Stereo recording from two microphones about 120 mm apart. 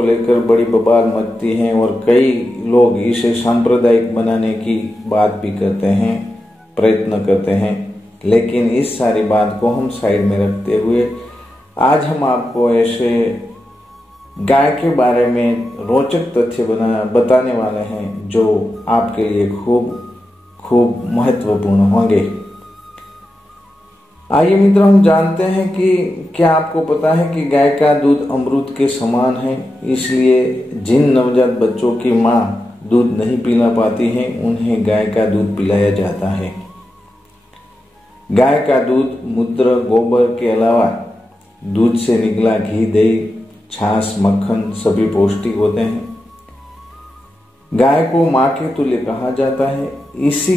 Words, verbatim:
लेकर बड़ी बवाल मचती है और कई लोग इसे सांप्रदायिक बनाने की बात भी करते हैं, प्रयत्न करते हैं। लेकिन इस सारी बात को हम साइड में रखते हुए आज हम आपको ऐसे गाय के बारे में रोचक तथ्य बना बताने वाले हैं जो आपके लिए खूब खूब महत्वपूर्ण होंगे। आइए मित्रों, हम जानते हैं कि क्या आपको पता है कि गाय का दूध अमृत के समान है। इसलिए जिन नवजात बच्चों की माँ दूध नहीं पिला पाती है उन्हें गाय का दूध पिलाया जाता है। गाय का दूध मूत्र, गोबर के अलावा दूध से निकला घी, दही, छाछ, मक्खन सभी पौष्टिक होते हैं। गाय को माँ के तुल्य कहा जाता है। इसी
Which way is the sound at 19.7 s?
25° left (ahead or behind).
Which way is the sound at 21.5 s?
40° left (ahead or behind).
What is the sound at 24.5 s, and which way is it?
Speech, 15° left (ahead or behind).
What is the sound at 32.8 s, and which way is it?
Speech, 10° left (ahead or behind).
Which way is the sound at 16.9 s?
15° left (ahead or behind).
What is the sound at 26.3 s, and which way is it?
Speech, 15° left (ahead or behind).